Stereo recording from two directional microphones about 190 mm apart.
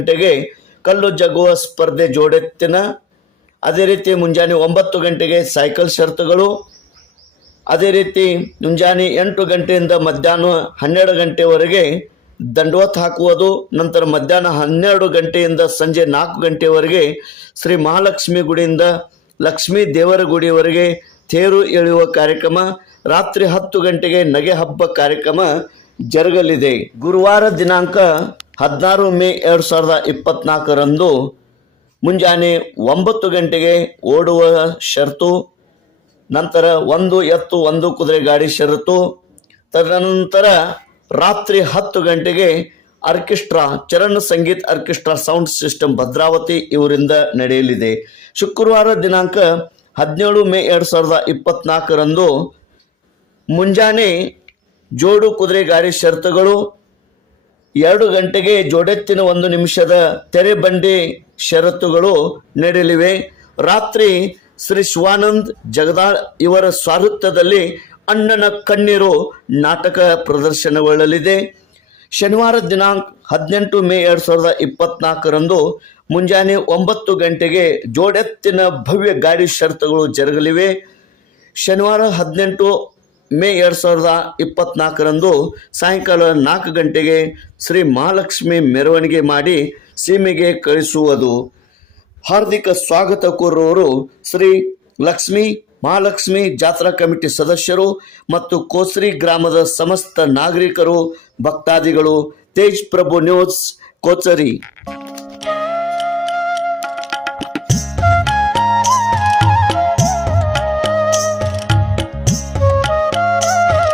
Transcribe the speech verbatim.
ಗಂಟೆಗೆ ಕಲ್ಲು ಜಗ್ಗುವ ಸ್ಪರ್ಧೆ ಜೋಡೆತ್ತಿನ, ಅದೇ ರೀತಿ ಮುಂಜಾನೆ ಒಂಬತ್ತು ಗಂಟೆಗೆ ಸೈಕಲ್ ಷರತ್ತುಗಳು, ಅದೇ ರೀತಿ ಮುಂಜಾನೆ ಎಂಟು ಗಂಟೆಯಿಂದ ಮಧ್ಯಾಹ್ನ ಹನ್ನೆರಡು ಗಂಟೆವರೆಗೆ ದಂಡವತ್ ಹಾಕುವುದು, ನಂತರ ಮಧ್ಯಾಹ್ನ ಹನ್ನೆರಡು ಗಂಟೆಯಿಂದ ಸಂಜೆ ನಾಲ್ಕು ಗಂಟೆವರೆಗೆ ಶ್ರೀ ಮಹಾಲಕ್ಷ್ಮಿ ಗುಡಿಯಿಂದ ಲಕ್ಷ್ಮೀ ದೇವರ ಗುಡಿಯವರೆಗೆ ತೇರು ಎಳೆಯುವ ಕಾರ್ಯಕ್ರಮ, ರಾತ್ರಿ ಹತ್ತು ಗಂಟೆಗೆ ನಗೆ ಹಬ್ಬ ಕಾರ್ಯಕ್ರಮ ಜರುಗಲಿದೆ. ಗುರುವಾರ ದಿನಾಂಕ ಹದಿನಾರು ಮೇ ಎರಡು ಸಾವಿರದ ಇಪ್ಪತ್ನಾಲ್ಕರಂದು ಮುಂಜಾನೆ ಒಂಬತ್ತು ಗಂಟೆಗೆ ಓಡುವ ಷರತ್ತು, ನಂತರ ಒಂದು ಎತ್ತು ಒಂದು ಕುದುರೆ ಗಾಡಿ ಷರತ್ತು, ತದನಂತರ ರಾತ್ರಿ ಹತ್ತು ಗಂಟೆಗೆ ಆರ್ಕೆಸ್ಟ್ರಾ ಚರಣ ಸಂಗೀತ್ ಆರ್ಕೆಸ್ಟ್ರಾ ಸೌಂಡ್ ಸಿಸ್ಟಮ್ ಭದ್ರಾವತಿ ಇವರಿಂದ ನಡೆಯಲಿದೆ. ಶುಕ್ರವಾರ ದಿನಾಂಕ ಹದಿನೇಳು ಮೇ ಎರಡು ಸಾವಿರದ ಇಪ್ಪತ್ನಾಲ್ಕರಂದು ಮುಂಜಾನೆ ಜೋಡು ಕುದುರೆ ಗಾಡಿ ಷರತ್ತುಗಳು, ಎರಡು ಗಂಟೆಗೆ ಜೋಡೆತ್ತಿನ ಒಂದು ನಿಮಿಷದ ತೆರೆ ಬಂಡಿ ಷರತ್ತುಗಳು ನಡೆಯಲಿವೆ. ರಾತ್ರಿ ಶ್ರೀ ಶಿವಾನಂದ್ ಜಗದಾಳ್ ಇವರ ಸಾರಥ್ಯದಲ್ಲಿ ಅಣ್ಣನ ಕಣ್ಣೀರು ನಾಟಕ ಪ್ರದರ್ಶನಗೊಳ್ಳಲಿದೆ. ಶನಿವಾರ ದಿನಾಂಕ ಹದಿನೆಂಟು ಮೇ ಎರಡು ಸಾವಿರದ ಇಪ್ಪತ್ನಾಲ್ಕರಂದು ಮುಂಜಾನೆ ಒಂಬತ್ತು ಗಂಟೆಗೆ ಜೋಡೆತ್ತಿನ ಭವ್ಯ ಗಾಡಿ ಷರತ್ತುಗಳು ಜರುಗಲಿವೆ. ಶನಿವಾರ ಹದಿನೆಂಟು ಮೇ ಎರಡು ಸಾವಿರದ ಇಪ್ಪತ್ನಾಲ್ಕರಂದು ಸಾಯಂಕಾಲ ನಾಲ್ಕು ಗಂಟೆಗೆ ಶ್ರೀ ಮಹಾಲಕ್ಷ್ಮಿ ಮೆರವಣಿಗೆ ಮಾಡಿ ಸೀಮೆಗೆ ಕಳಿಸುವುದು. ಹಾರ್ದಿಕ ಸ್ವಾಗತ ಕೋರುವವರು ಶ್ರೀ ಲಕ್ಷ್ಮೀ ಮಹಾಲಕ್ಷ್ಮಿ ಜಾತ್ರಾ ಕಮಿಟಿ ಸದಸ್ಯರು ಮತ್ತು ಕೋಸ್ರಿ ಗ್ರಾಮದ ಸಮಸ್ತ ನಾಗರಿಕರು, ಭಕ್ತಾದಿಗಳು. ತೇಜ್ ಪ್ರಭು ನ್ಯೂಸ್, ಕೋಚರಿ.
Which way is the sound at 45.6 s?
40° left (ahead or behind).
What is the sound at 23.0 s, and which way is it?
A man's voice, 50° left (ahead or behind).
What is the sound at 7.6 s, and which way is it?
A man's voice, 35° left (ahead or behind).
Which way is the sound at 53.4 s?
45° left (ahead or behind).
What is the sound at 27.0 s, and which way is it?
A man's voice, 15° left (ahead or behind).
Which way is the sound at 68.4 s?
45° left (ahead or behind).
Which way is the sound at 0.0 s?
40° left (ahead or behind).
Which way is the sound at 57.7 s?
35° left (ahead or behind).